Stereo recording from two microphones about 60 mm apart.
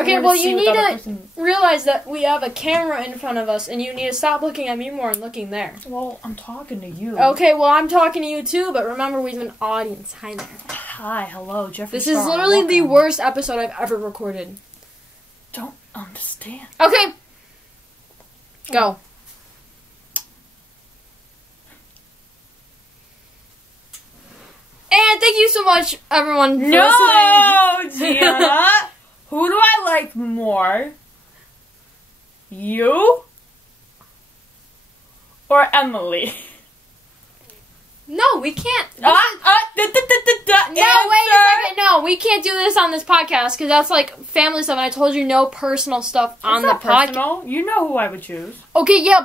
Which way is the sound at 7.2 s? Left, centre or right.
Centre.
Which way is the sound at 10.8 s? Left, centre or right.
Left.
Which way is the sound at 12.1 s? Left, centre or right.
Centre.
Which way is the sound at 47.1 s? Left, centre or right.
Left.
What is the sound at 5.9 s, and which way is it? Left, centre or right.
Speech, left.